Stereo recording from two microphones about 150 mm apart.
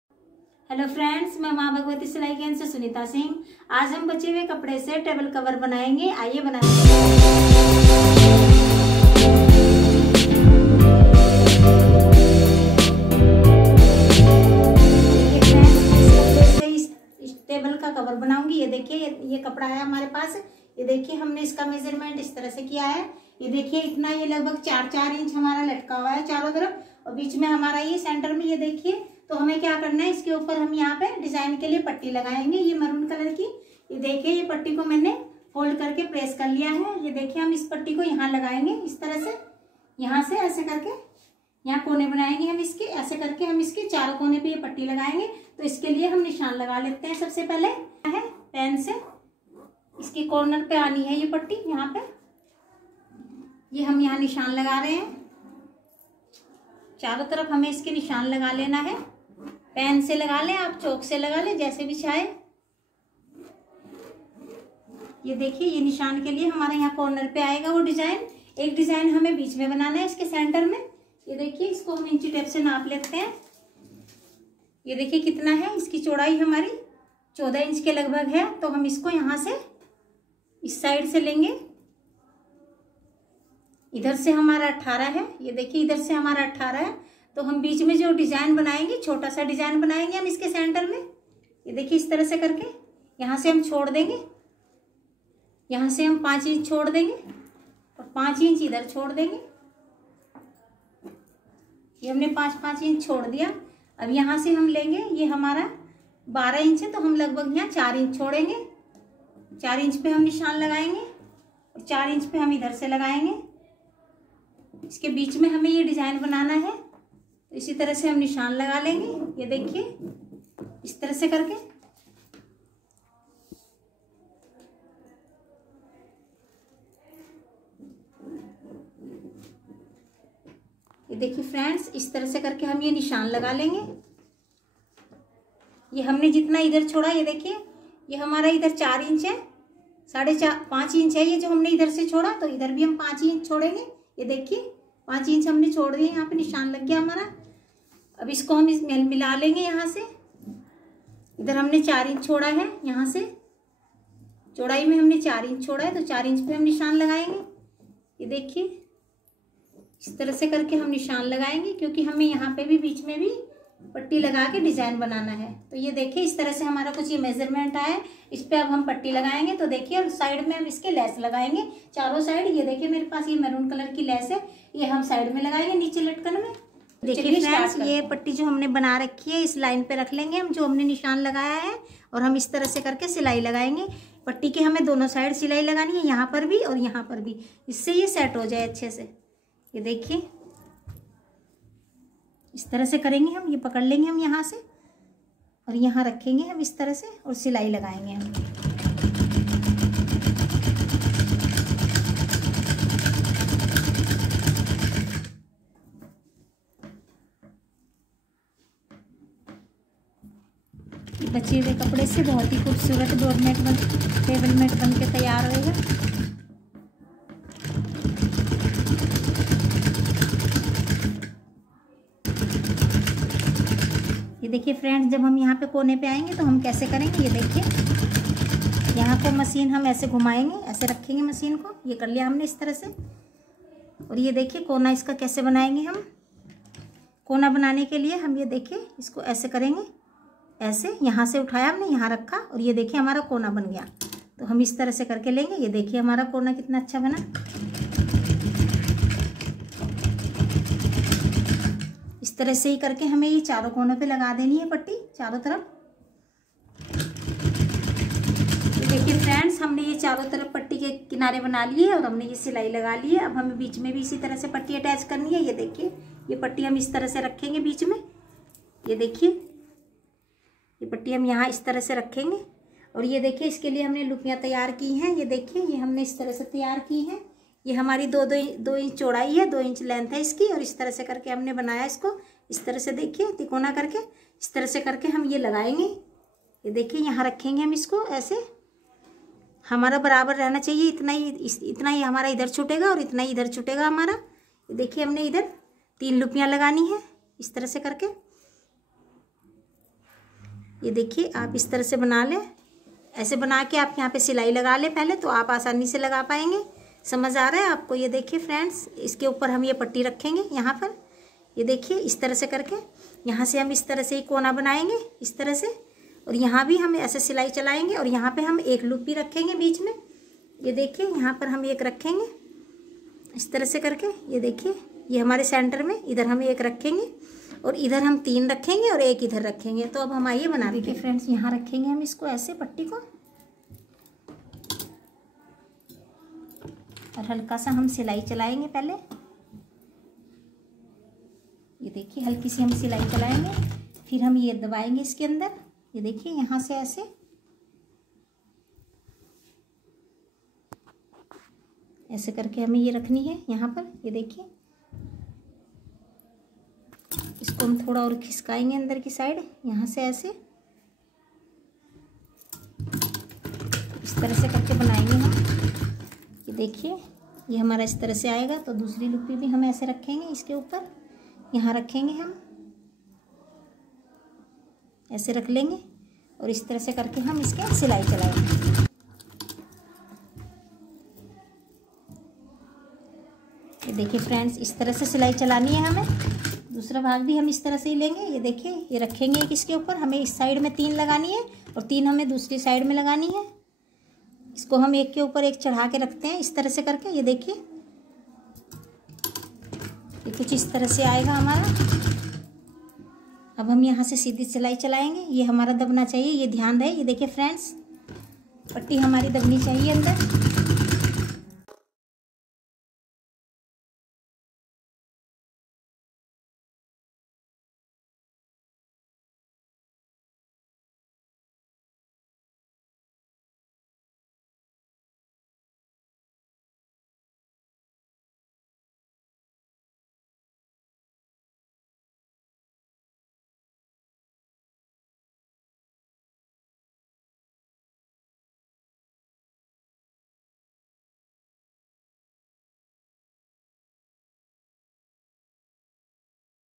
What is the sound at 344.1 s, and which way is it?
A woman's voice, 20° right (ahead or behind).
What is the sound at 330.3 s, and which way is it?
A woman's voice, 10° left (ahead or behind).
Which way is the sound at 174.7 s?
20° left (ahead or behind).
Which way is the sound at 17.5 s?
15° left (ahead or behind).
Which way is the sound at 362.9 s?
35° left (ahead or behind).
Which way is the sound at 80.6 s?
Centre (ahead or behind).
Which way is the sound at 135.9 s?
5° left (ahead or behind).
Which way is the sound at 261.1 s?
Centre (ahead or behind).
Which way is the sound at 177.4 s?
10° right (ahead or behind).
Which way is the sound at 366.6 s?
20° right (ahead or behind).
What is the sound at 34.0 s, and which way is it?
A woman's voice, 10° left (ahead or behind).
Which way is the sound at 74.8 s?
Centre (ahead or behind).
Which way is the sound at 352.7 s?
35° right (ahead or behind).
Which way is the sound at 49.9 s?
5° left (ahead or behind).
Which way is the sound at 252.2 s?
25° right (ahead or behind).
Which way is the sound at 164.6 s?
10° left (ahead or behind).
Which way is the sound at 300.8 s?
Centre (ahead or behind).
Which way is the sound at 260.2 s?
25° right (ahead or behind).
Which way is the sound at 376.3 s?
30° right (ahead or behind).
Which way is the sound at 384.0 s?
25° right (ahead or behind).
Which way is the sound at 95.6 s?
5° right (ahead or behind).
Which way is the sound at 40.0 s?
10° left (ahead or behind).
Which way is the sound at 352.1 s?
30° right (ahead or behind).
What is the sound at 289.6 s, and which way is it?
A woman's voice, 5° right (ahead or behind).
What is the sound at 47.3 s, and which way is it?
A woman's voice, 20° left (ahead or behind).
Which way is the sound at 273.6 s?
25° left (ahead or behind).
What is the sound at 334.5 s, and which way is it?
Typing, 30° left (ahead or behind).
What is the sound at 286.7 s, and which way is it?
A woman's voice, 10° left (ahead or behind).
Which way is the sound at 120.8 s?
Centre (ahead or behind).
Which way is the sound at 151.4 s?
10° left (ahead or behind).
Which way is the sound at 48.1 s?
5° left (ahead or behind).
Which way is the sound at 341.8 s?
25° right (ahead or behind).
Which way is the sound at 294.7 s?
20° left (ahead or behind).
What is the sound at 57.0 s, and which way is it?
A woman's voice, centre (ahead or behind).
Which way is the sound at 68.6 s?
15° left (ahead or behind).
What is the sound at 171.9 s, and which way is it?
A woman's voice, 10° left (ahead or behind).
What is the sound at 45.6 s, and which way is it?
A woman's voice, 15° left (ahead or behind).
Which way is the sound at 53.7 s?
20° left (ahead or behind).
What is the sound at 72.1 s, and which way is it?
A woman's voice, 15° left (ahead or behind).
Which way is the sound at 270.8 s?
5° left (ahead or behind).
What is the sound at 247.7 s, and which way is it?
Camera, 45° left (ahead or behind).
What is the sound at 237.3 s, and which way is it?
A woman's voice, 5° right (ahead or behind).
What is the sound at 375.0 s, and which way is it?
A woman's voice, 35° right (ahead or behind).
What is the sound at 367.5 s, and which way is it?
A woman's voice, 35° right (ahead or behind).